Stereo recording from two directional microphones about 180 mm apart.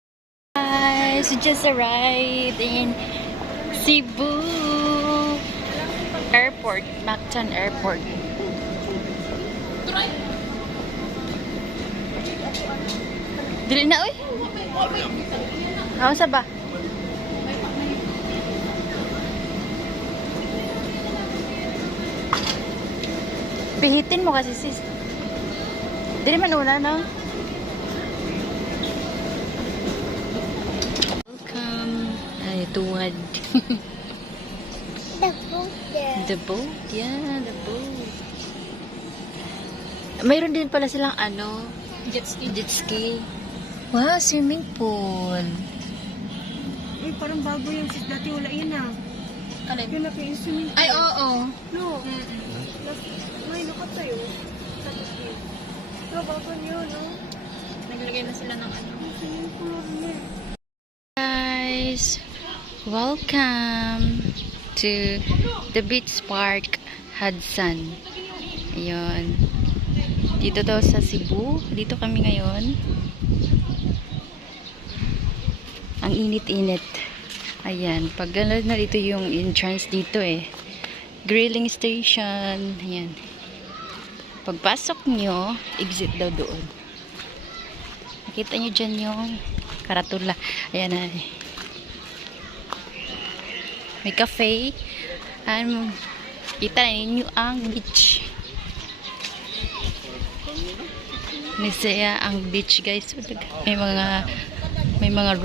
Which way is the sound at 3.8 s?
30° left (ahead or behind).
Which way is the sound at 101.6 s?
5° left (ahead or behind).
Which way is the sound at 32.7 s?
5° left (ahead or behind).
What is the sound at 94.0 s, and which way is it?
A woman's voice, 5° right (ahead or behind).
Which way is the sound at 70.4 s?
5° left (ahead or behind).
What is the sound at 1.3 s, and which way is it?
Speech, 35° left (ahead or behind).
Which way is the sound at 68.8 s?
Centre (ahead or behind).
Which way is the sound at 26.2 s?
15° left (ahead or behind).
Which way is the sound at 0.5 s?
15° left (ahead or behind).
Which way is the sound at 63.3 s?
Centre (ahead or behind).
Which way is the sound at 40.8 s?
10° left (ahead or behind).